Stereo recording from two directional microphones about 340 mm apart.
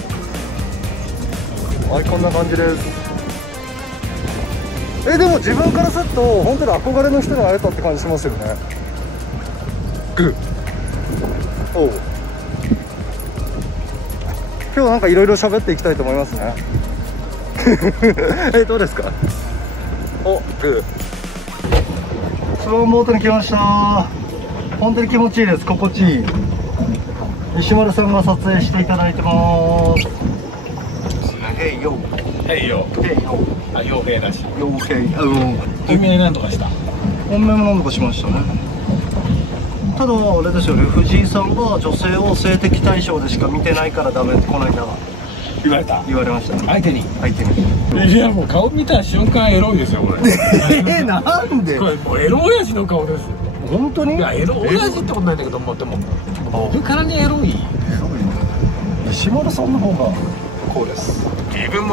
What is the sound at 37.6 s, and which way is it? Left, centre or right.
Speech, centre.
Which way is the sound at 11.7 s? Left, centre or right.
Centre.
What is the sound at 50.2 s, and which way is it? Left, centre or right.
Speech, centre.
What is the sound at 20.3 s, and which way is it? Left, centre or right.
Speech, centre.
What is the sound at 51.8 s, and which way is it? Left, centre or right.
Speech, centre.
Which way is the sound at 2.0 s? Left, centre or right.
Centre.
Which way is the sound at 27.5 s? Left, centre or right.
Centre.